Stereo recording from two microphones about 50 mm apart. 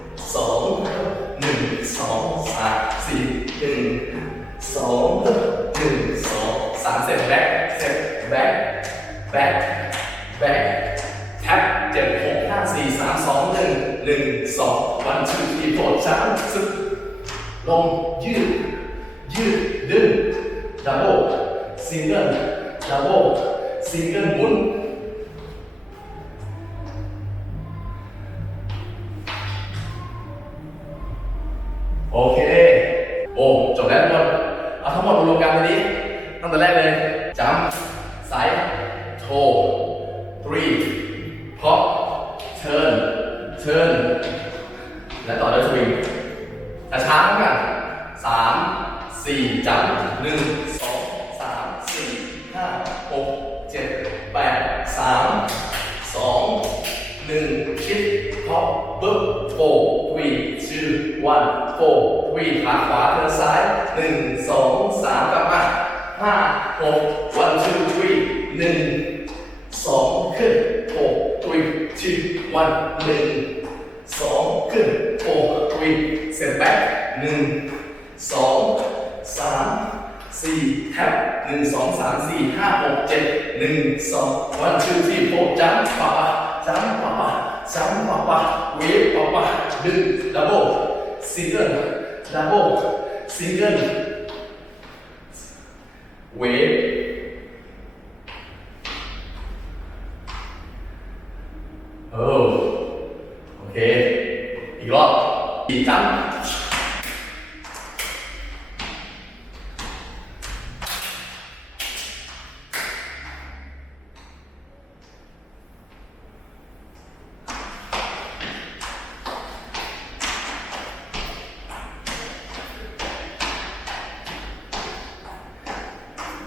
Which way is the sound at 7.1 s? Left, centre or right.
Centre.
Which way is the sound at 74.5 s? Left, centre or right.
Centre.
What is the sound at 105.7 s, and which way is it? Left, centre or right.
Speech, centre.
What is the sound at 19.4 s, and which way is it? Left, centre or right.
Music, centre.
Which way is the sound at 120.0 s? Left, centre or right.
Centre.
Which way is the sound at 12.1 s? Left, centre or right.
Centre.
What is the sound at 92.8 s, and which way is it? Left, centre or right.
A man's voice, centre.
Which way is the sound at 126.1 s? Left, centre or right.
Centre.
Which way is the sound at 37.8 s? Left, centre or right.
Centre.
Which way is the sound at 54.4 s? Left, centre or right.
Centre.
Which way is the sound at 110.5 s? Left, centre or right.
Centre.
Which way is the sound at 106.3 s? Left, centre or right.
Centre.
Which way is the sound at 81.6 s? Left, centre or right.
Centre.